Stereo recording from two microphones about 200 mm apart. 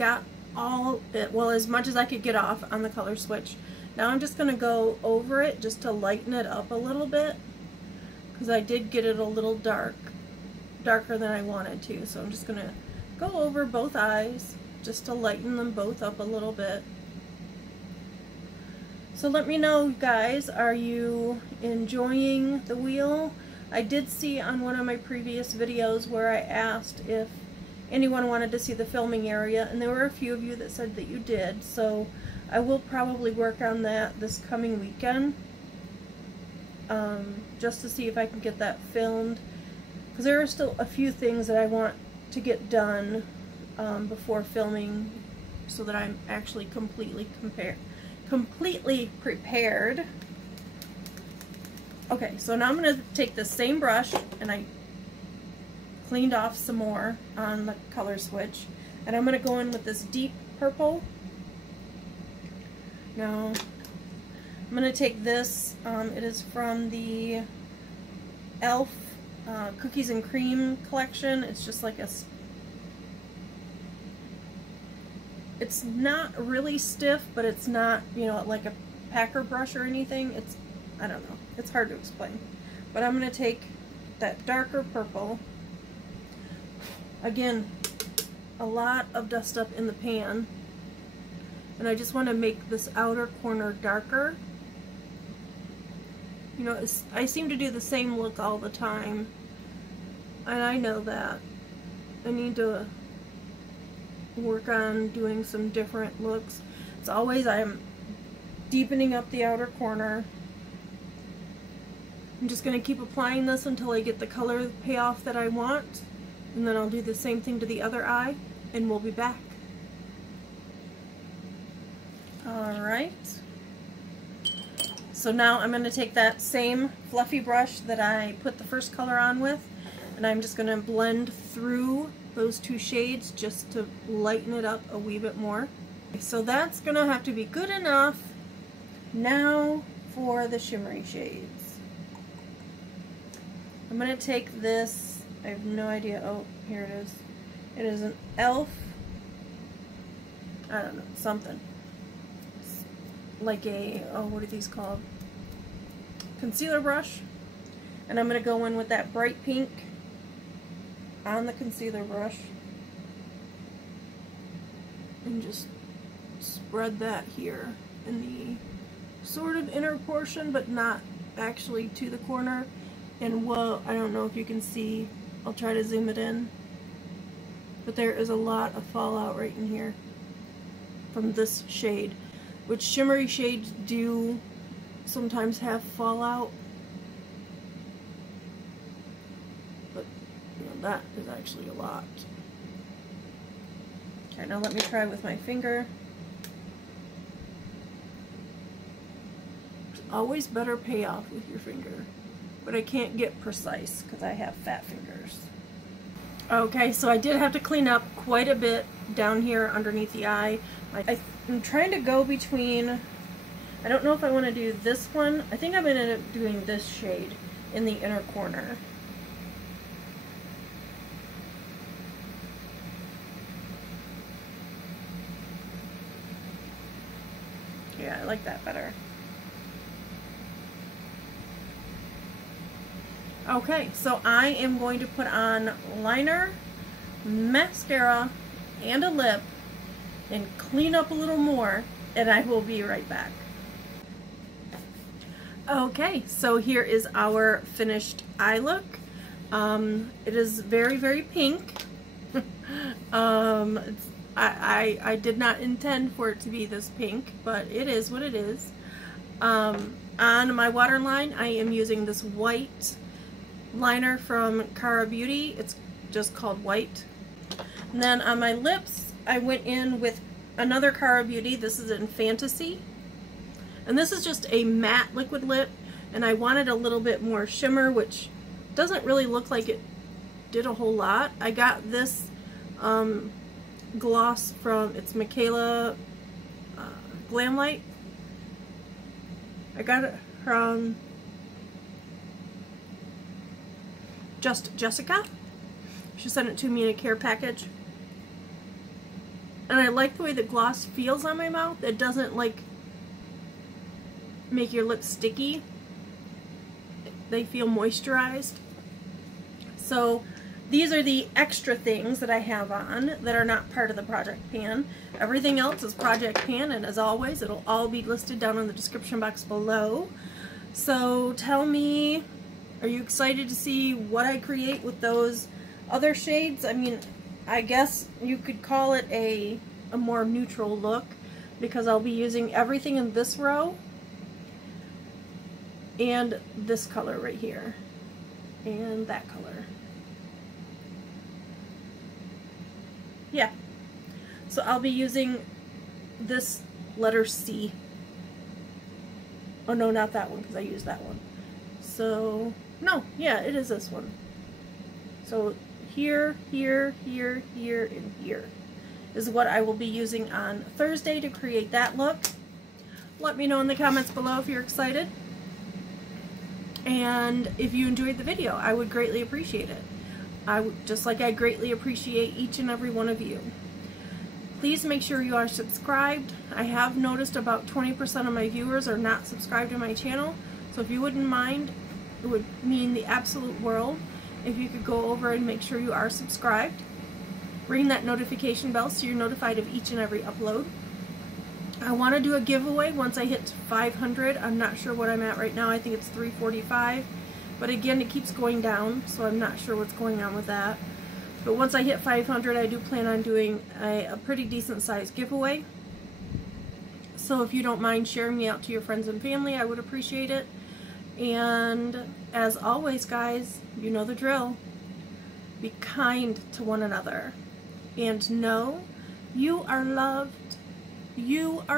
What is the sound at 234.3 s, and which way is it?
A woman's voice, 10° right (ahead or behind).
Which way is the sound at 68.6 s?
5° right (ahead or behind).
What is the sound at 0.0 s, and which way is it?
A woman's voice, 10° right (ahead or behind).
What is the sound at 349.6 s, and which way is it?
A woman's voice, centre (ahead or behind).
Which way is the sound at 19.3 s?
5° right (ahead or behind).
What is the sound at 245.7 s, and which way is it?
A woman's voice, 10° right (ahead or behind).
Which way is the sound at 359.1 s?
Centre (ahead or behind).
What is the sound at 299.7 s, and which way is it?
A woman's voice, 10° right (ahead or behind).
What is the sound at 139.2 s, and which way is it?
A woman's voice, 15° right (ahead or behind).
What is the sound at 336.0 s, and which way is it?
A woman's voice, centre (ahead or behind).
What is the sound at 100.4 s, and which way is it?
A woman's voice, 10° right (ahead or behind).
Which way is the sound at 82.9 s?
10° right (ahead or behind).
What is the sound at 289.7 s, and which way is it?
Speech, 5° right (ahead or behind).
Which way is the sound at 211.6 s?
10° right (ahead or behind).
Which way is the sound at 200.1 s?
10° right (ahead or behind).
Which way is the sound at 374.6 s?
10° right (ahead or behind).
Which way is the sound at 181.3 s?
10° right (ahead or behind).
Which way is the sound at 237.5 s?
10° right (ahead or behind).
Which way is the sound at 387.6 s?
10° right (ahead or behind).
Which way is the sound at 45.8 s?
10° right (ahead or behind).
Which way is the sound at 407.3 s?
10° right (ahead or behind).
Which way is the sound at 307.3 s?
10° right (ahead or behind).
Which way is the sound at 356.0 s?
5° left (ahead or behind).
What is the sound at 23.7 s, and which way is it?
A woman's voice, 5° right (ahead or behind).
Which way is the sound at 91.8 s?
10° right (ahead or behind).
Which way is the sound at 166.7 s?
5° right (ahead or behind).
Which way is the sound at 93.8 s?
5° right (ahead or behind).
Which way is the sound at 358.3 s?
5° left (ahead or behind).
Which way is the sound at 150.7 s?
10° right (ahead or behind).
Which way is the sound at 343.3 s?
10° right (ahead or behind).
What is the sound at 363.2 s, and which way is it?
A woman's voice, 10° right (ahead or behind).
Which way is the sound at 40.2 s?
5° right (ahead or behind).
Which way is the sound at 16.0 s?
5° right (ahead or behind).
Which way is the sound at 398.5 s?
10° right (ahead or behind).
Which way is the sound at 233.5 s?
10° right (ahead or behind).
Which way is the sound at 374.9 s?
10° right (ahead or behind).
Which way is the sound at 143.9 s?
5° right (ahead or behind).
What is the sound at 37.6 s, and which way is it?
A woman's voice, 5° right (ahead or behind).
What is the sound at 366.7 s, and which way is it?
A woman's voice, 10° right (ahead or behind).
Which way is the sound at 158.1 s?
10° right (ahead or behind).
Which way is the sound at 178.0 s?
10° right (ahead or behind).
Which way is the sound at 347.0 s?
Centre (ahead or behind).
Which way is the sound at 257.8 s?
10° right (ahead or behind).